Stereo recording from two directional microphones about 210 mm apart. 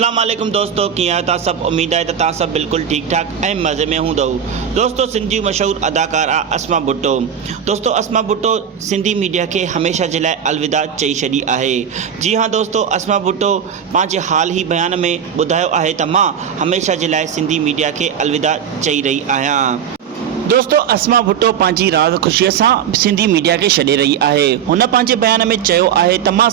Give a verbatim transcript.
अस्सलामुअलैकुम दोस्तों, किया था सब उम्मीद है ता सब बिल्कुल ठीक ठाक ऐं मज़े में हूंदो। दोस्तों सिंधी मशहूर अदाकारा अस्मा भुट्टो दोस्तों अस्मा भुट्टो सिंधी मीडिया के हमेशा जे लाइ अलविदा चई छॾी आहे। जी हाँ दोस्तों, अस्मा भुट्टो पंहिंजे हाल ही बयान में ॿुधायो आहे त मां हमेशा जे लाइ सिंधी मीडिया के अलविदा चई रही आहियां। दोस्तों अस्मा भुट्टो पंहिंजी राज़ ख़ुशीअ सां सिंधी मीडिया के छॾे रही आहे। हुन पंहिंजे बयान में चयो आहे त मां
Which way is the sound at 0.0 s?
30° right (ahead or behind).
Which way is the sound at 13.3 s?
30° right (ahead or behind).